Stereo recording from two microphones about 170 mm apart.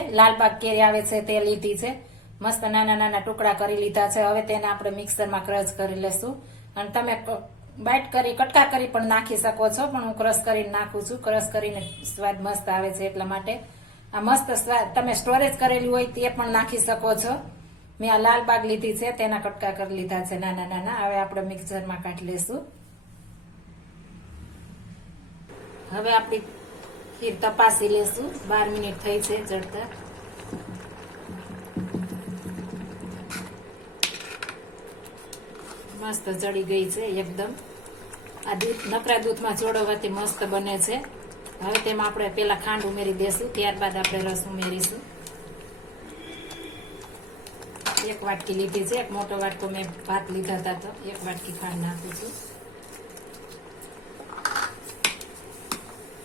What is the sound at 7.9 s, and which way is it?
A woman's voice, 25° right (ahead or behind).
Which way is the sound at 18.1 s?
30° right (ahead or behind).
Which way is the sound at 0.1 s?
25° right (ahead or behind).